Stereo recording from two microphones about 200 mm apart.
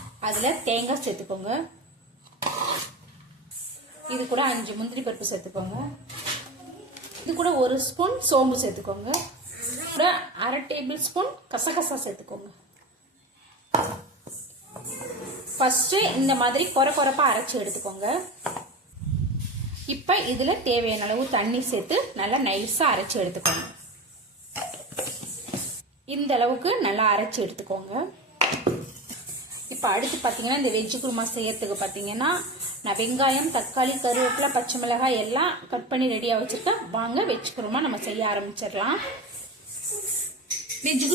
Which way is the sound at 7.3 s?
25° right (ahead or behind).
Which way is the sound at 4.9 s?
25° right (ahead or behind).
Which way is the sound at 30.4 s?
20° right (ahead or behind).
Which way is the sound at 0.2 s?
35° right (ahead or behind).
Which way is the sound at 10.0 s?
25° right (ahead or behind).